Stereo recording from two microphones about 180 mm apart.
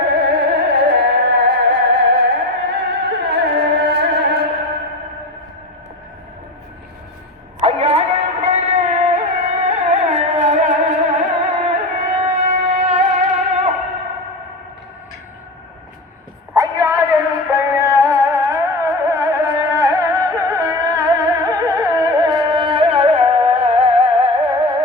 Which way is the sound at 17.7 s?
20° right (ahead or behind).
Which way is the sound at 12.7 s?
35° right (ahead or behind).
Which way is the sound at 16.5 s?
15° right (ahead or behind).